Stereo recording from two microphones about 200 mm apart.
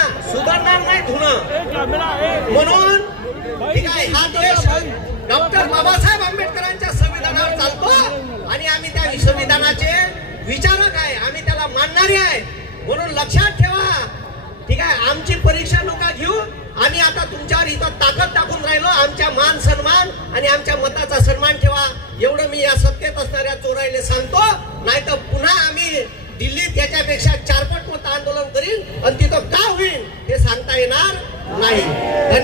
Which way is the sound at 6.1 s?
50° left (ahead or behind).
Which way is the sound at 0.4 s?
40° left (ahead or behind).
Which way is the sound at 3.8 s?
50° left (ahead or behind).